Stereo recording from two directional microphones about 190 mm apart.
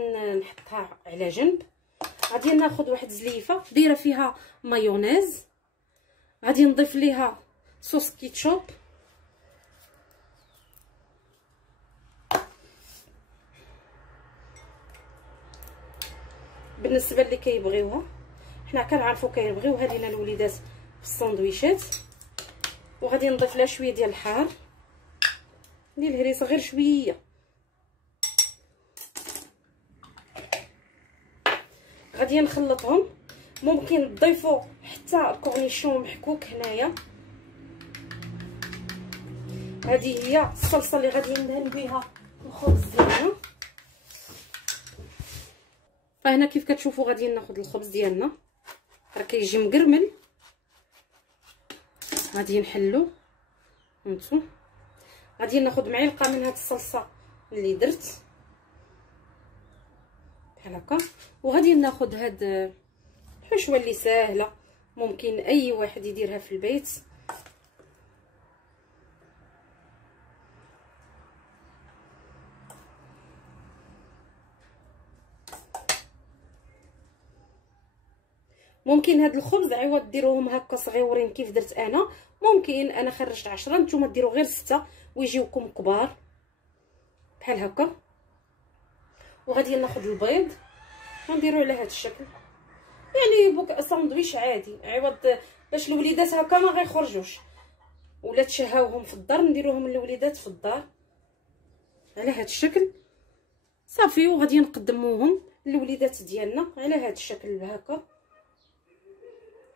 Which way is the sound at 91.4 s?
40° left (ahead or behind).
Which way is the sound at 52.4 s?
60° left (ahead or behind).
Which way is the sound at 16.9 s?
50° left (ahead or behind).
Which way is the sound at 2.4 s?
45° left (ahead or behind).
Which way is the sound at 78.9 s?
40° left (ahead or behind).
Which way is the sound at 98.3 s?
45° left (ahead or behind).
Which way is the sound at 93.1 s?
35° left (ahead or behind).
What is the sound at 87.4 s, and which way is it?
Speech, 45° left (ahead or behind).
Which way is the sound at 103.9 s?
55° left (ahead or behind).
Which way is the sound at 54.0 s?
60° left (ahead or behind).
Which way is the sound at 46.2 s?
45° left (ahead or behind).